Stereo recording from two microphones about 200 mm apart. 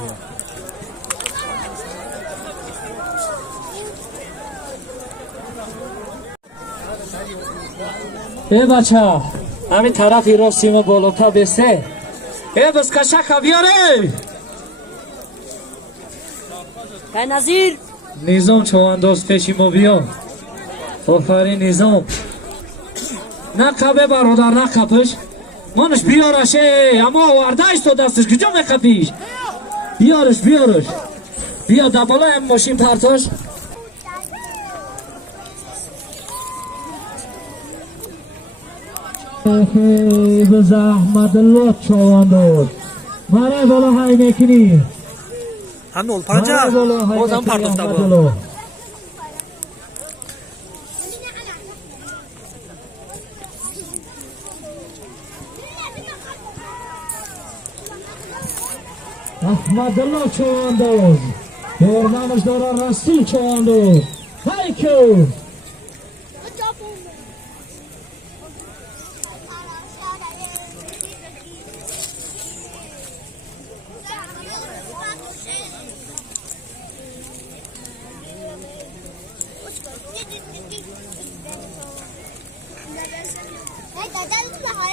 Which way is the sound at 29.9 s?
65° left (ahead or behind).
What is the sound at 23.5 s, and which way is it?
A man's voice, 60° left (ahead or behind).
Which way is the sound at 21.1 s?
60° left (ahead or behind).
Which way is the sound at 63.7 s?
25° left (ahead or behind).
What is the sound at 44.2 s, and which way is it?
Speech, 10° right (ahead or behind).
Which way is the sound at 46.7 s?
10° right (ahead or behind).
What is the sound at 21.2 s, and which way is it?
A man's voice, 60° left (ahead or behind).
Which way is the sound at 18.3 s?
65° left (ahead or behind).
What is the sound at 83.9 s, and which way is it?
Children playing, 20° right (ahead or behind).